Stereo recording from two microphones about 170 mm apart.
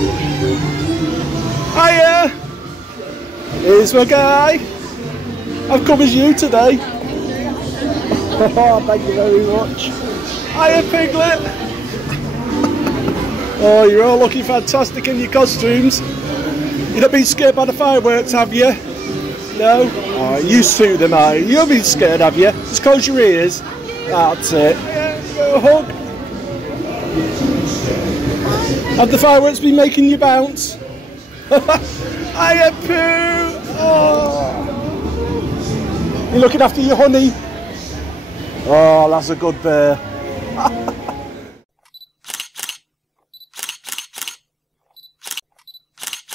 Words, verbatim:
Hiya! Here's my guy. I've come as you today. Oh, thank you very much. Hiya, Piglet. Oh, you're all looking fantastic in your costumes. You've not been scared by the fireworks, have you? No? Oh, you suit them, are you? You've been scared, have you? Just close your ears. That's it. Go hug. Have the fireworks been making you bounce? Hiya, Pooh! Oh. You're looking after your honey? Oh, that's a good bear.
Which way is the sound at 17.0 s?
20° left (ahead or behind).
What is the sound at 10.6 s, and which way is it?
Speech, 10° left (ahead or behind).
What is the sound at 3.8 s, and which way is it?
Speech, 20° left (ahead or behind).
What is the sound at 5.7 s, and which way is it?
Speech, 20° left (ahead or behind).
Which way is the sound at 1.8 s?
15° left (ahead or behind).